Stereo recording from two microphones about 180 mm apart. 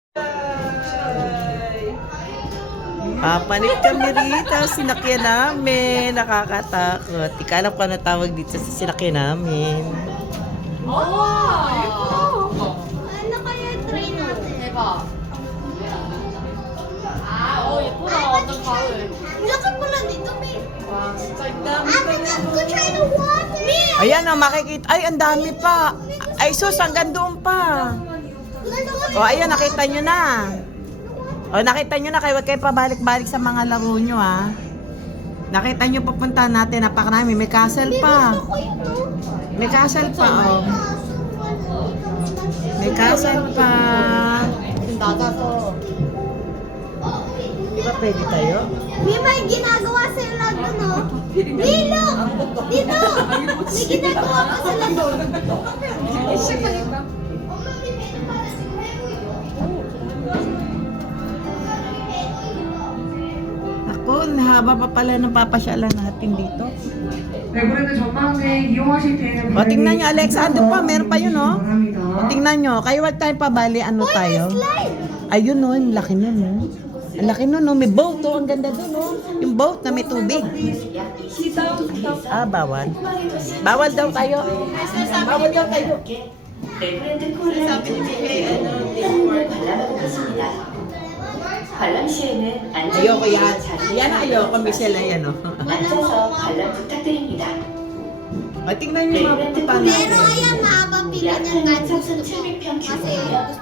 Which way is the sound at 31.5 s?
5° right (ahead or behind).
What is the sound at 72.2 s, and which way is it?
A woman's voice, 5° right (ahead or behind).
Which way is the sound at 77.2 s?
Centre (ahead or behind).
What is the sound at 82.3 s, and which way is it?
A woman's voice, 10° right (ahead or behind).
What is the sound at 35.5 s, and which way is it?
A woman's voice, 10° left (ahead or behind).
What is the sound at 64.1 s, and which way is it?
Speech, 45° left (ahead or behind).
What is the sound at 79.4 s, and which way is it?
A woman's voice, centre (ahead or behind).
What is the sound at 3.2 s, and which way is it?
Speech, 10° left (ahead or behind).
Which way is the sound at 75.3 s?
5° right (ahead or behind).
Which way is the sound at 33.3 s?
20° left (ahead or behind).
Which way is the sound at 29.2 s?
5° right (ahead or behind).